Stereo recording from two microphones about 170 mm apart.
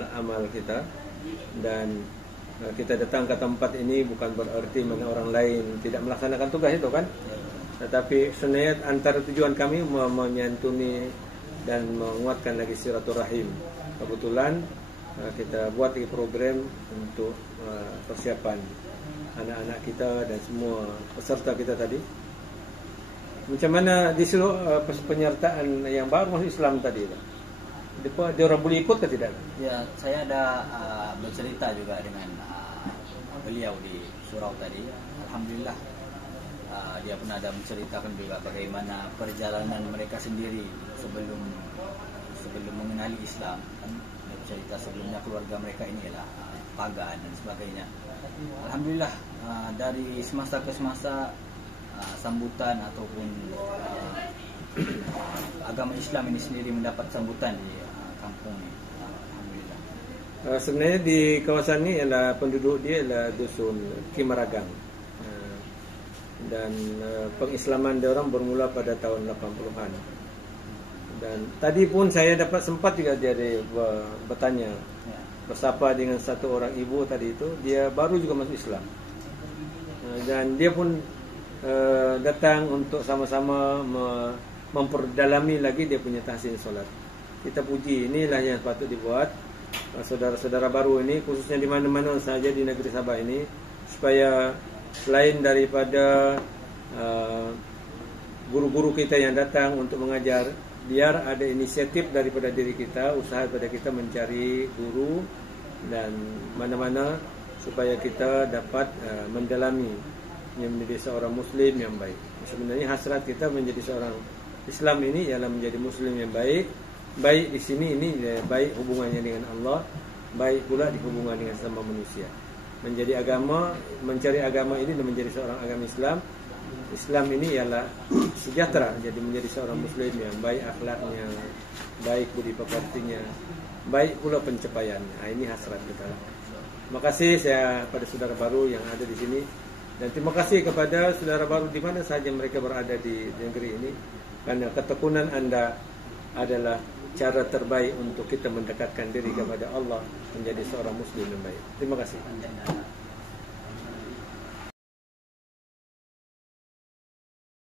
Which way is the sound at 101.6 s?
10° left (ahead or behind).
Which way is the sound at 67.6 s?
15° left (ahead or behind).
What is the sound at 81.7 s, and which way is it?
A man's voice, 10° left (ahead or behind).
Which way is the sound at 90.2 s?
15° left (ahead or behind).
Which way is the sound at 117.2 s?
10° left (ahead or behind).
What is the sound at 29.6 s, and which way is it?
Speech, 15° right (ahead or behind).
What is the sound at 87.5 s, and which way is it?
A man's voice, 10° left (ahead or behind).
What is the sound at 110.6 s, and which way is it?
A man's voice, 15° left (ahead or behind).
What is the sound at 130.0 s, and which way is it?
Speech, 10° left (ahead or behind).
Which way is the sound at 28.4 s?
10° left (ahead or behind).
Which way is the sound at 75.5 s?
10° left (ahead or behind).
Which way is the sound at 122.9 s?
10° left (ahead or behind).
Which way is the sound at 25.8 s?
10° left (ahead or behind).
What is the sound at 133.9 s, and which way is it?
Speech, 10° left (ahead or behind).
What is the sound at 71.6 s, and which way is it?
A man's voice, 10° left (ahead or behind).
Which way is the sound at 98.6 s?
10° left (ahead or behind).